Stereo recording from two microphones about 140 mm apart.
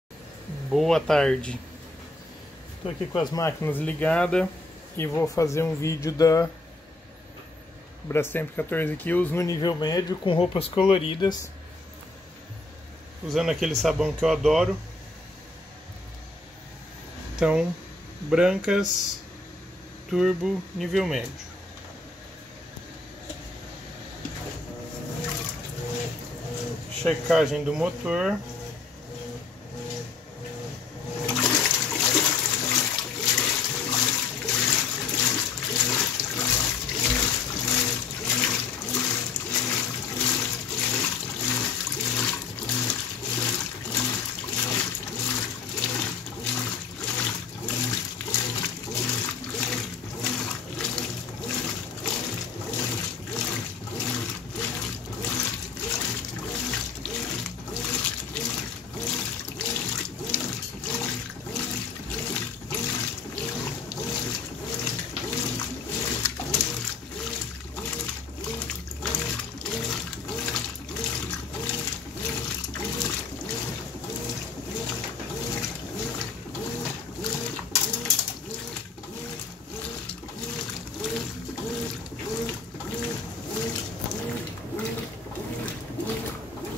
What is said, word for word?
Boa tarde. Estou aqui com as máquinas ligadas e vou fazer um vídeo da Brastemp quatorze quilos no nível médio com roupas coloridas, usando aquele sabão que eu adoro. Então, brancas, turbo, nível médio. Checagem do motor.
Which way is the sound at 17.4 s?
5° right (ahead or behind).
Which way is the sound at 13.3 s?
Centre (ahead or behind).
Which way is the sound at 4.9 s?
20° left (ahead or behind).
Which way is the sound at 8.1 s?
15° left (ahead or behind).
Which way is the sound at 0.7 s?
Centre (ahead or behind).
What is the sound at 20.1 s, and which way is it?
Speech, centre (ahead or behind).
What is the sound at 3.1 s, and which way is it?
Speech, 25° left (ahead or behind).